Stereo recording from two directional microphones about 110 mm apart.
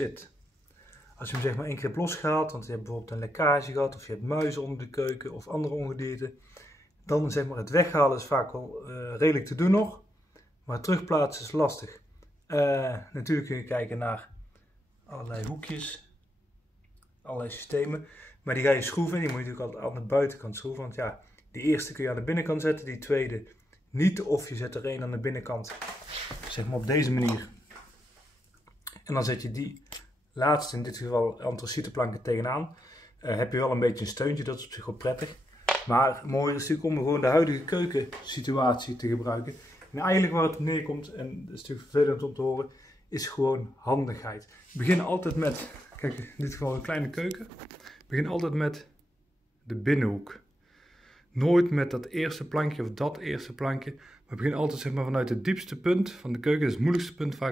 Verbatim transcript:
zit. Als je hem zeg maar één keer hebt losgehaald, want je hebt bijvoorbeeld een lekkage gehad of je hebt muizen onder de keuken of andere ongedierte, dan zeg maar het weghalen is vaak wel uh, redelijk te doen nog, maar het terugplaatsen is lastig. Uh, natuurlijk kun je kijken naar allerlei hoekjes, allerlei systemen, maar die ga je schroeven en die moet je natuurlijk altijd aan de buitenkant schroeven, want ja, de eerste kun je aan de binnenkant zetten, die tweede niet, of je zet er één aan de binnenkant, zeg maar op deze manier. En dan zet je die laatste, in dit geval antracietenplanken, tegenaan. Uh, heb je wel een beetje een steuntje, dat is op zich wel prettig. Maar mooi is natuurlijk om gewoon de huidige keukensituatie te gebruiken. En eigenlijk waar het op neerkomt, en dat is natuurlijk vervelend om te horen, is gewoon handigheid. Begin altijd met, kijk in dit geval een kleine keuken. Begin altijd met de binnenhoek. Nooit met dat eerste plankje of dat eerste plankje. Maar begin altijd zeg maar vanuit het diepste punt van de keuken, dat is het moeilijkste punt vaak.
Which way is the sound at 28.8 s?
30° left (ahead or behind).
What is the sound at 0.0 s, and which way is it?
Speech, 20° left (ahead or behind).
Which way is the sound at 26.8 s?
30° left (ahead or behind).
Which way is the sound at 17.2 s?
15° left (ahead or behind).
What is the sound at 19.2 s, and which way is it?
Speech, 25° left (ahead or behind).